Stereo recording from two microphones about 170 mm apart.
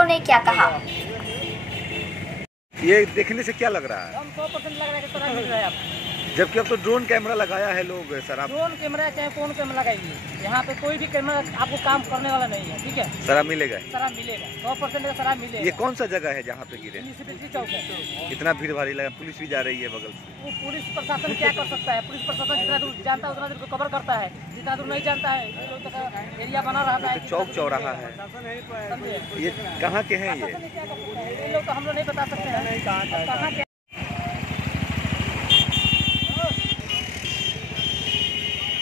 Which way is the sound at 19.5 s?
15° right (ahead or behind).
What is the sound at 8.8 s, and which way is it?
Speech, 25° right (ahead or behind).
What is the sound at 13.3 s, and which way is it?
Speech, 5° right (ahead or behind).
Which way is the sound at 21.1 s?
20° right (ahead or behind).